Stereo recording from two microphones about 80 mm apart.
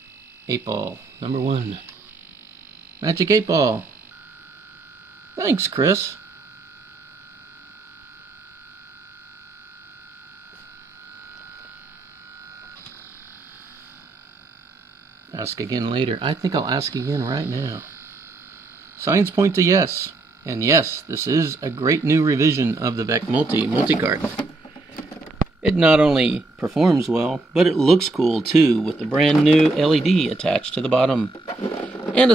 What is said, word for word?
Eight ball, number one. Magic eight ball. Thanks, Chris. Ask again later. I think I'll ask again right now. Signs point to yes. And yes, this is a great new revision of the Vec Multi multi-cart. It not only performs well, but it looks cool too, with the brand new L E D attached to the bottom. And a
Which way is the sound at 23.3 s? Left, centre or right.
Right.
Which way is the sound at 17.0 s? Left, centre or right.
Right.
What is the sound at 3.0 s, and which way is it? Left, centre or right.
Speech, right.